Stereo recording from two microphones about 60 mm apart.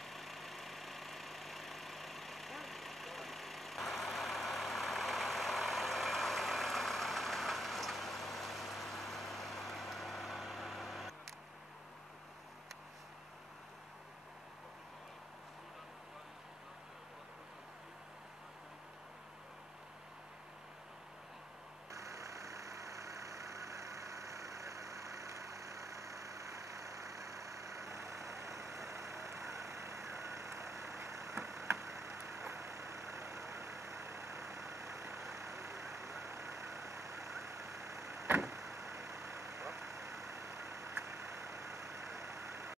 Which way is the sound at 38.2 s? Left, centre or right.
Right.